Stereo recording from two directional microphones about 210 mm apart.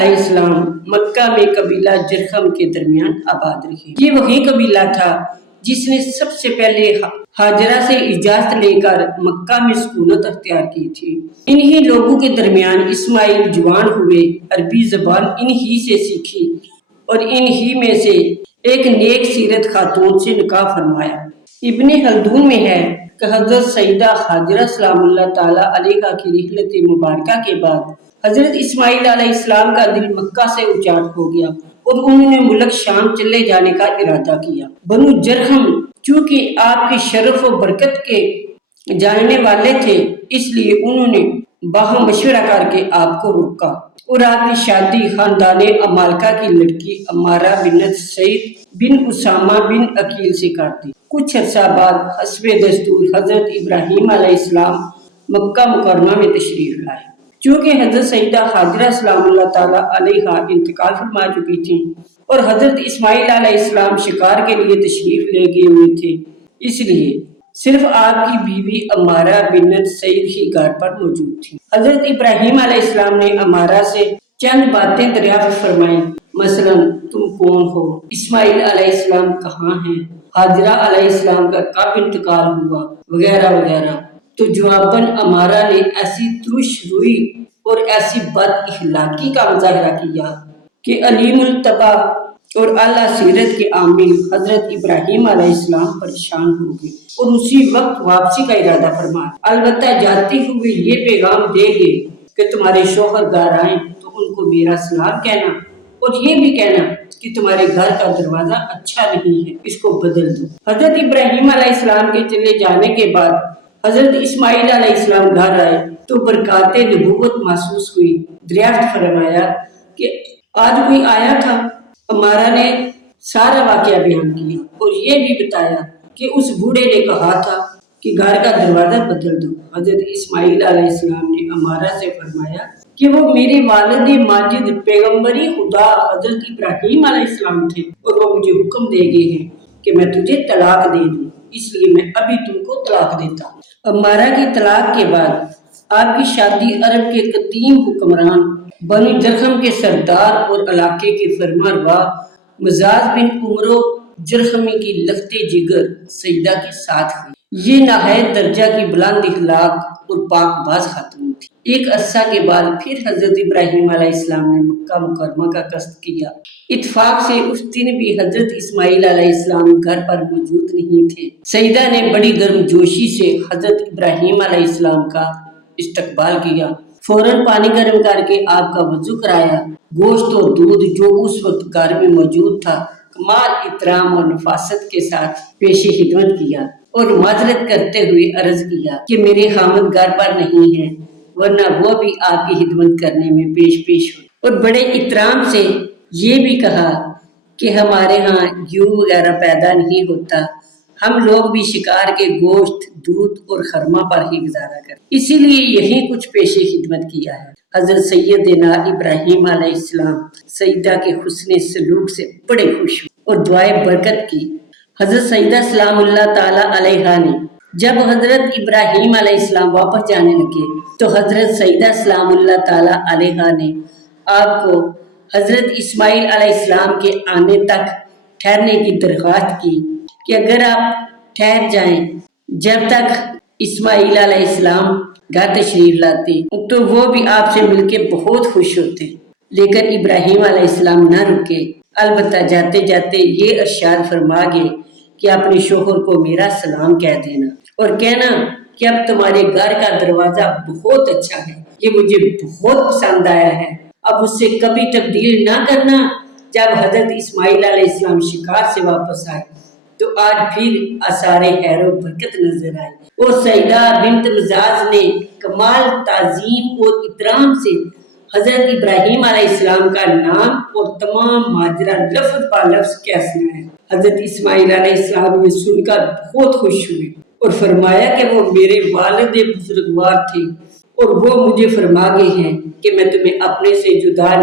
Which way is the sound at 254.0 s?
50° right (ahead or behind).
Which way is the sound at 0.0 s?
50° right (ahead or behind).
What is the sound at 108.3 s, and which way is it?
Speech, 50° right (ahead or behind).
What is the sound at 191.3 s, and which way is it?
A man's voice, 50° right (ahead or behind).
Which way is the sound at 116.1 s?
50° right (ahead or behind).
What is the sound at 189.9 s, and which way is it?
A man's voice, 50° right (ahead or behind).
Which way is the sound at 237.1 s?
50° right (ahead or behind).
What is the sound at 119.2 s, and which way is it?
A man's voice, 50° right (ahead or behind).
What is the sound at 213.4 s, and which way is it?
A woman's voice, 50° right (ahead or behind).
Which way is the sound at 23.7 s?
45° right (ahead or behind).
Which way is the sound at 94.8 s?
50° right (ahead or behind).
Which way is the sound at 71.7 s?
50° right (ahead or behind).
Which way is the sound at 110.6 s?
50° right (ahead or behind).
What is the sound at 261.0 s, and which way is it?
A woman's voice, 50° right (ahead or behind).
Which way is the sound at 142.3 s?
50° right (ahead or behind).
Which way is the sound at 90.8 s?
50° right (ahead or behind).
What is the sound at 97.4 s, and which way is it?
Speech, 50° right (ahead or behind).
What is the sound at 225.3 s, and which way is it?
A woman's voice, 50° right (ahead or behind).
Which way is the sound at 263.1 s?
50° right (ahead or behind).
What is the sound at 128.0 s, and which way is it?
A man's voice, 50° right (ahead or behind).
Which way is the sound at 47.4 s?
45° right (ahead or behind).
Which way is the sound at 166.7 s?
50° right (ahead or behind).